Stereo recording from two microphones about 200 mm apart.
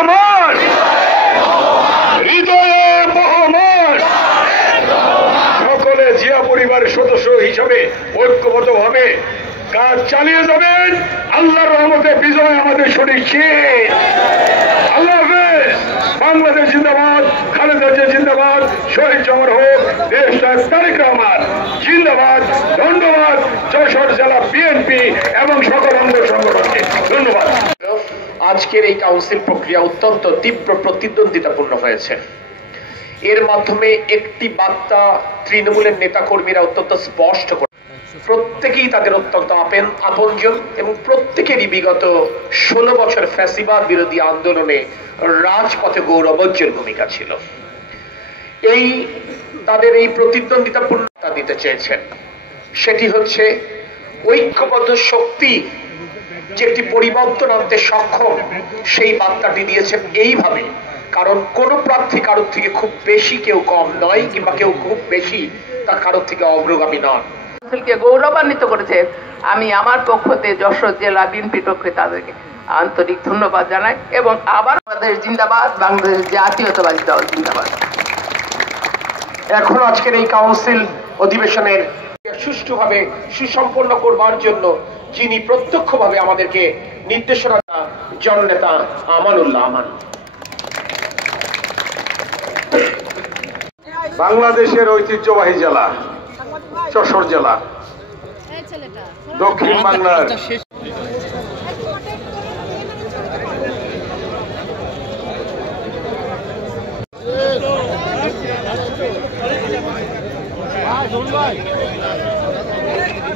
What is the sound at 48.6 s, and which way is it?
A man's voice, 55° left (ahead or behind).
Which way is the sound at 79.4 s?
15° right (ahead or behind).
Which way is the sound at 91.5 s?
55° right (ahead or behind).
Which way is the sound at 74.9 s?
15° right (ahead or behind).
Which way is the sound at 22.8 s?
55° left (ahead or behind).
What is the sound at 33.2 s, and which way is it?
A man's voice, 50° left (ahead or behind).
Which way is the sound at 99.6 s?
50° left (ahead or behind).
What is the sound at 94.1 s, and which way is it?
A man's voice, 20° right (ahead or behind).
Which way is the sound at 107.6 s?
35° left (ahead or behind).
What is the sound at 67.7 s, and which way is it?
A woman's voice, centre (ahead or behind).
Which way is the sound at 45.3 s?
50° left (ahead or behind).